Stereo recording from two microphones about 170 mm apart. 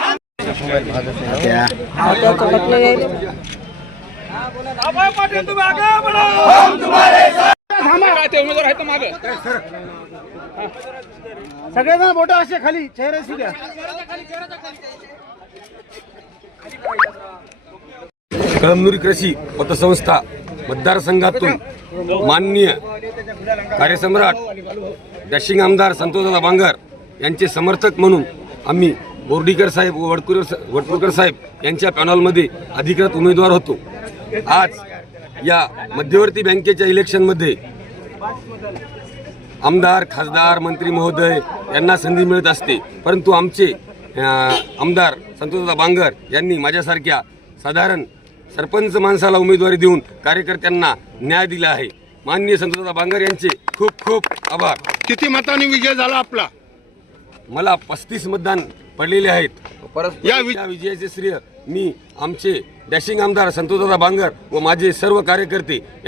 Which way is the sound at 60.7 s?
30° right (ahead or behind).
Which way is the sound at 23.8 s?
20° right (ahead or behind).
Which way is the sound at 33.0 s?
25° right (ahead or behind).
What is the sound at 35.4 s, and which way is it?
A man's voice, 20° right (ahead or behind).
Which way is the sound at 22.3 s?
25° right (ahead or behind).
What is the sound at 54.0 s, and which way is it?
A man's voice, 20° right (ahead or behind).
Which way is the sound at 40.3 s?
20° right (ahead or behind).